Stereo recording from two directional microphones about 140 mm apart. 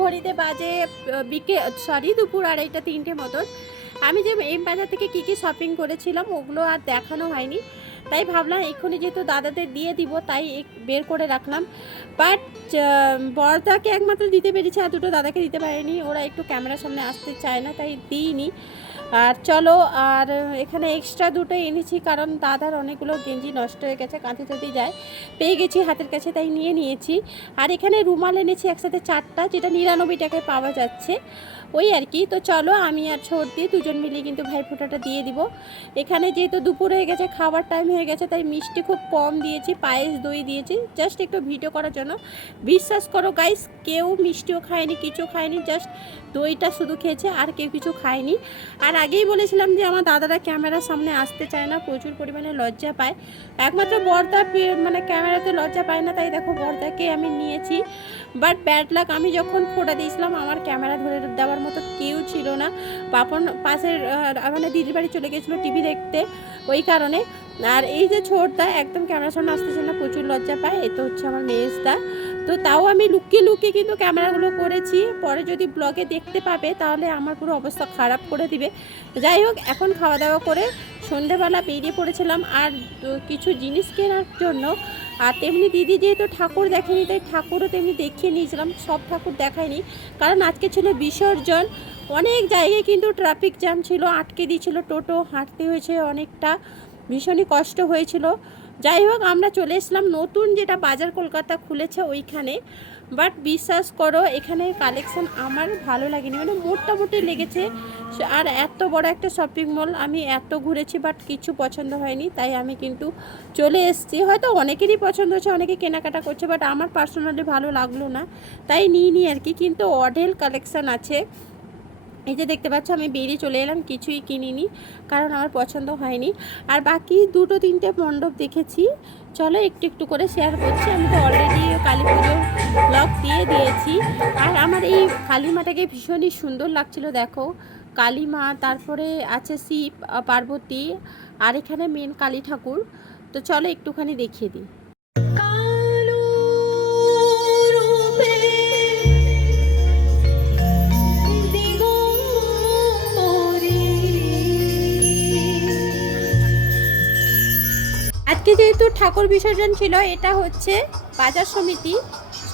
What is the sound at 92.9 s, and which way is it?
A woman's voice, 45° right (ahead or behind).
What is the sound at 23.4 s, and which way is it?
A woman's voice, 40° right (ahead or behind).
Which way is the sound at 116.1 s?
45° right (ahead or behind).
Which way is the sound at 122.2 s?
45° right (ahead or behind).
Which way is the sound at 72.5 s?
45° right (ahead or behind).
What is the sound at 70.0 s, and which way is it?
A woman's voice, 45° right (ahead or behind).